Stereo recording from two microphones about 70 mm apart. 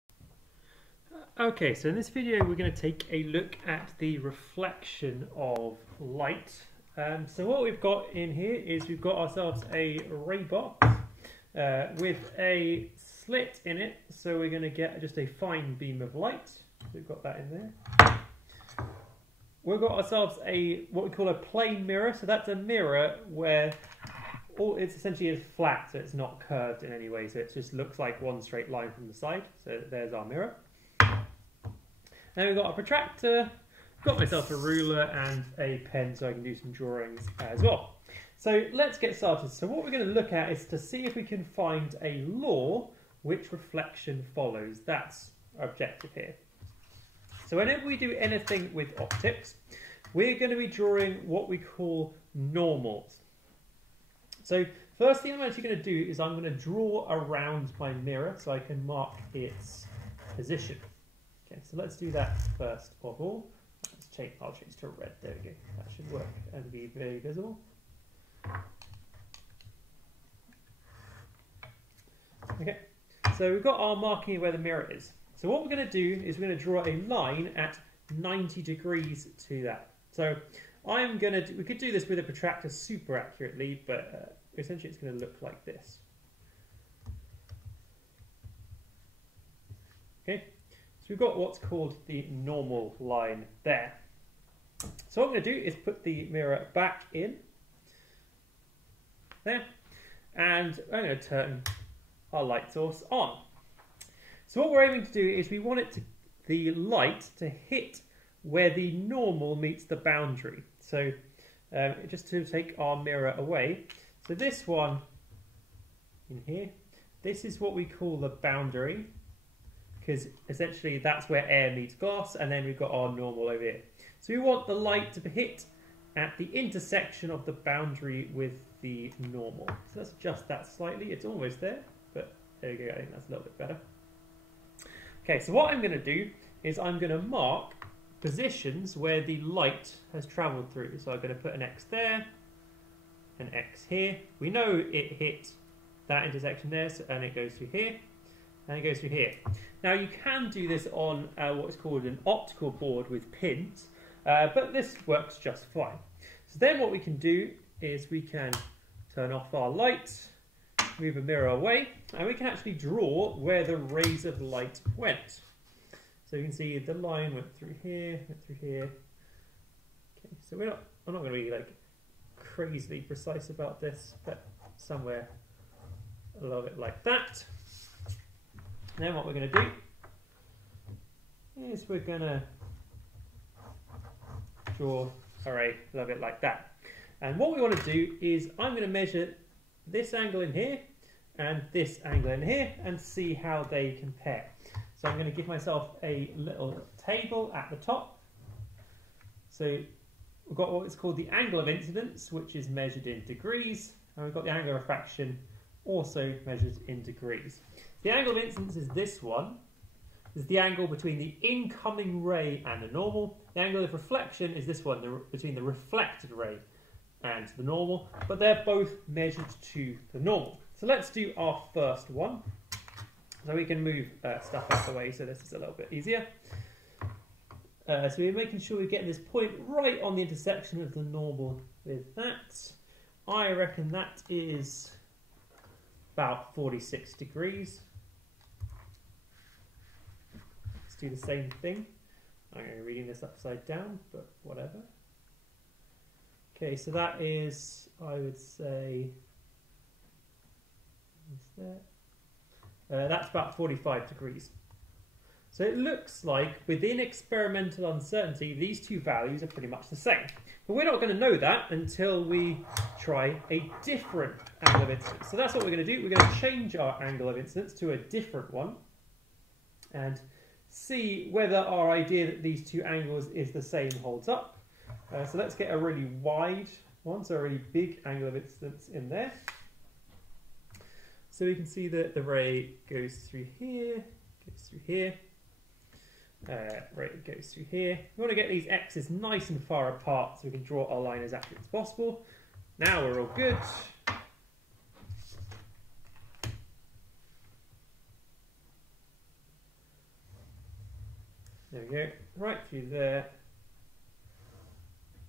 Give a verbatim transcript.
Okay, so in this video we're going to take a look at the reflection of light. Um, so what we've got in here is we've got ourselves a ray box uh, with a slit in it, so we're going to get just a fine beam of light. We've got that in there. We've got ourselves a what we call a plane mirror, so that's a mirror where all it's essentially is flat, so it's not curved in any way, so it just looks like one straight line from the side. So there's our mirror. Then we've got a protractor, got myself a ruler and a pen so I can do some drawings as well. So let's get started. So what we're going to look at is to see if we can find a law which reflection follows. That's our objective here. So whenever we do anything with optics, we're going to be drawing what we call normals. So first thing I'm actually going to do is I'm going to draw around my mirror so I can mark its position. Okay, so let's do that first of all. Let's change, I'll change to red, there we go. That should work and be very visible. Okay, so we've got our marking where the mirror is. So what we're going to do is we're going to draw a line at ninety degrees to that. So I'm going to, do, we could do this with a protractor super accurately, but uh, essentially it's going to look like this. Okay. So we've got what's called the normal line there. So what I'm going to do is put the mirror back in there, and I'm going to turn our light source on. So what we're aiming to do is we want it to, the light to hit where the normal meets the boundary. So um, just to take our mirror away, so this one in here, this is what we call the boundary, because essentially that's where air meets glass, and then we've got our normal over here. So we want the light to hit at the intersection of the boundary with the normal. So let's adjust that slightly. It's almost there, but there we go. I think that's a little bit better. Okay, so what I'm going to do is I'm going to mark positions where the light has travelled through. So I'm going to put an X there, an X here. We know it hit that intersection there, so, and it goes through here. And it goes through here. Now you can do this on uh, what's called an optical board with pins, uh, but this works just fine. So then what we can do is we can turn off our lights, move a mirror away, and we can actually draw where the rays of light went. So you can see the line went through here, went through here, Okay, so we're not, I'm not going to be like crazily precise about this, but somewhere along it like that. Then what we're going to do is we're going to draw a ray along it like that. And what we want to do is I'm going to measure this angle in here and this angle in here and see how they compare. So I'm going to give myself a little table at the top. So we've got what's called the angle of incidence, which is measured in degrees, and we've got the angle of refraction, also measured in degrees. The angle of incidence is this one. This is the angle between the incoming ray and the normal. The angle of reflection is this one, the, between the reflected ray and the normal, but they're both measured to the normal. So let's do our first one. So we can move uh, stuff out of the way so this is a little bit easier. Uh, so we're making sure we're getting this point right on the intersection of the normal with that. I reckon that is about forty-six degrees. Let's do the same thing. I'm going to be reading this upside down, but whatever. Okay, so that is, I would say, is that? Uh, that's about forty-five degrees. So it looks like within experimental uncertainty, these two values are pretty much the same. But we're not going to know that until we try a different angle of incidence. So that's what we're going to do. We're going to change our angle of incidence to a different one and see whether our idea that these two angles is the same holds up. Uh, so let's get a really wide one, so a really big angle of incidence in there. So we can see that the ray goes through here, goes through here, uh, ray goes through here. We want to get these x's nice and far apart so we can draw our line as accurate as possible. Now we're all good. There we go, right through there.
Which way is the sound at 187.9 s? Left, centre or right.
Right.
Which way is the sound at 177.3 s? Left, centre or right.
Right.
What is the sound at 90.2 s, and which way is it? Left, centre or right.
Speech, right.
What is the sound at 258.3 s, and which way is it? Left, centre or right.
Speech, right.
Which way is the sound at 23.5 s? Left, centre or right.
Right.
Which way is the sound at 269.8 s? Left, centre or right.
Right.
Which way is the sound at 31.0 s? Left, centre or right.
Right.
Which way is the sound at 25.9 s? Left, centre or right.
Right.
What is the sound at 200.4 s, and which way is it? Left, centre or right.
A woman's voice, right.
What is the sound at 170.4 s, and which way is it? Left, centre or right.
Speech, right.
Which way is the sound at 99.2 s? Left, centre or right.
Right.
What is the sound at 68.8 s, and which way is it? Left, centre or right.
Typing, right.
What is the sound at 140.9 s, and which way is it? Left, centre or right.
Speech, right.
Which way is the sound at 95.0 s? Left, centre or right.
Right.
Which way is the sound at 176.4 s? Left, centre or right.
Right.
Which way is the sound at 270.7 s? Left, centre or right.
Right.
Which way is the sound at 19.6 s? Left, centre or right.
Right.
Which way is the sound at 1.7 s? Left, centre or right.
Centre.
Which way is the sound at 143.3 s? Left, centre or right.
Right.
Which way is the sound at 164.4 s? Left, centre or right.
Right.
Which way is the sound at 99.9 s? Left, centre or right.
Right.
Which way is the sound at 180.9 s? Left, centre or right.
Right.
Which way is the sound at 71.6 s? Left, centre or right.
Right.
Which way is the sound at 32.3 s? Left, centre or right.
Right.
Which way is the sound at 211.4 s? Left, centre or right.
Right.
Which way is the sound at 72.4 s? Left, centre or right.
Right.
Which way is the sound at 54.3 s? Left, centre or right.
Right.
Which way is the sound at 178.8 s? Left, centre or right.
Right.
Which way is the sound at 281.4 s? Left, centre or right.
Right.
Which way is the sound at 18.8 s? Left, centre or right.
Right.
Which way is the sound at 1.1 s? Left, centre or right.
Centre.